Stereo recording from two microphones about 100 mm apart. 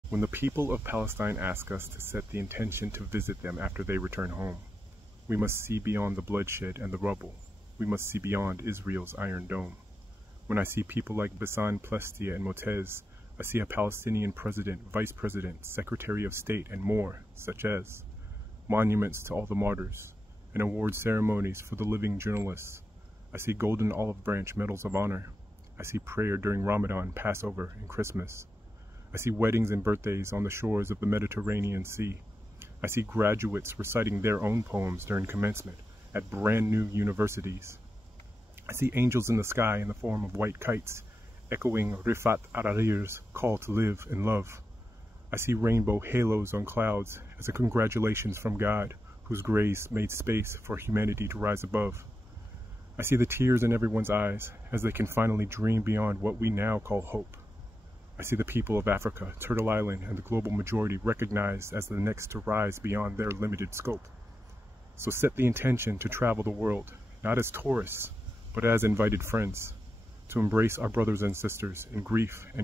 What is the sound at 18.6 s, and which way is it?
Speech, 25° right (ahead or behind).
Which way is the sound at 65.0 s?
25° right (ahead or behind).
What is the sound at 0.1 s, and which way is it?
Speech, 20° right (ahead or behind).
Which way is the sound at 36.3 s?
25° right (ahead or behind).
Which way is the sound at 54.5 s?
25° right (ahead or behind).